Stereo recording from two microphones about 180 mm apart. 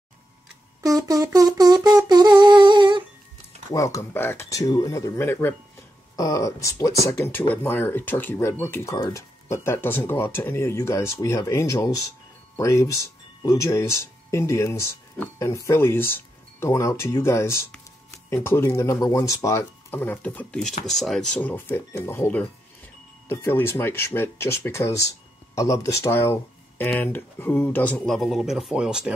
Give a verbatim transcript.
Welcome back to another Minute Rip. Uh, split second to admire a turkey red rookie card, but that doesn't go out to any of you guys. We have Angels, Braves, Blue Jays, Indians, and Phillies going out to you guys, including the number one spot. I'm going to have to put these to the side so it'll fit in the holder. The Phillies Mike Schmidt, just because I love the style, and who doesn't love a little bit of foil stamp?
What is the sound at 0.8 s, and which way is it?
Humming, 20° right (ahead or behind).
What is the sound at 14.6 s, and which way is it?
Speech, 15° left (ahead or behind).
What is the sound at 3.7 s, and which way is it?
Speech, 15° left (ahead or behind).